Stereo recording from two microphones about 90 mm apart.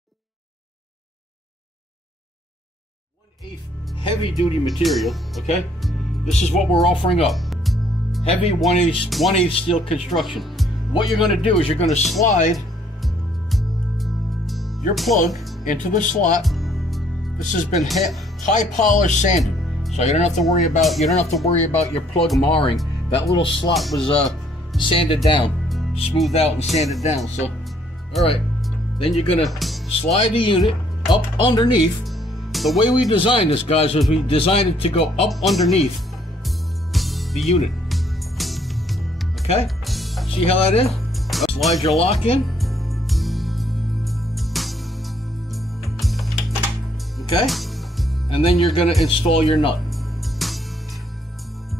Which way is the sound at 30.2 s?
85° left.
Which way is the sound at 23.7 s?
Centre (ahead or behind).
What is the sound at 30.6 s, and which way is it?
Speech, 65° left (ahead or behind).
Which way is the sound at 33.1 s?
80° left.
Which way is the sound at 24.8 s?
85° left.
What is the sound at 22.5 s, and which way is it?
Speech, 70° left (ahead or behind).